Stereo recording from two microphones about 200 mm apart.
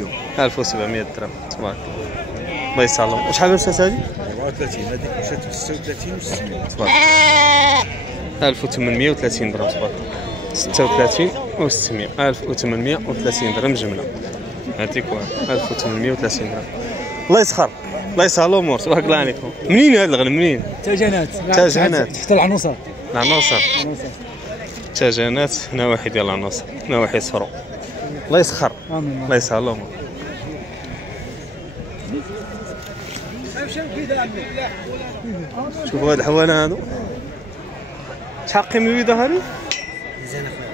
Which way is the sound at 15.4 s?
Centre (ahead or behind).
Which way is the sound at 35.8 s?
5° right (ahead or behind).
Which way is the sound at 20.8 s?
45° left (ahead or behind).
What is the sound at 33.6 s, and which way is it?
Speech, 55° right (ahead or behind).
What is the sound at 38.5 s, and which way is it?
Speech, 10° right (ahead or behind).